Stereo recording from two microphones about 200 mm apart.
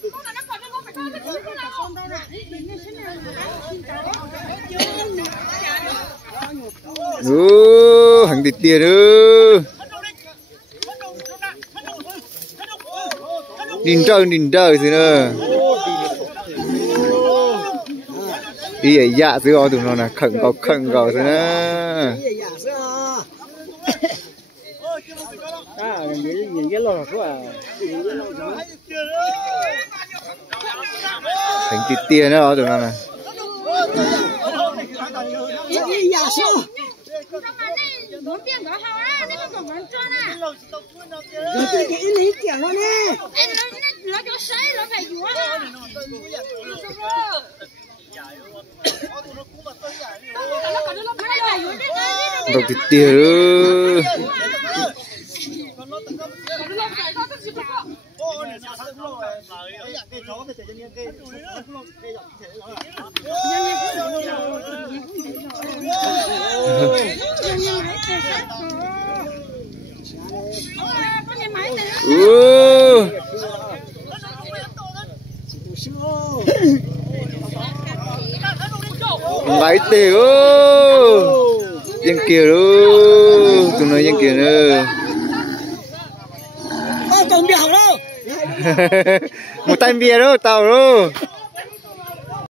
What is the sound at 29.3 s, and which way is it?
Speech, 60° left (ahead or behind).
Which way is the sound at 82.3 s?
Centre (ahead or behind).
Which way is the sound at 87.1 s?
55° left (ahead or behind).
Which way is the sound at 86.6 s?
20° left (ahead or behind).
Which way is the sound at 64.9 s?
60° left (ahead or behind).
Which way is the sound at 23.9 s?
40° left (ahead or behind).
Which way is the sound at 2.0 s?
55° left (ahead or behind).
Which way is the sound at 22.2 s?
50° left (ahead or behind).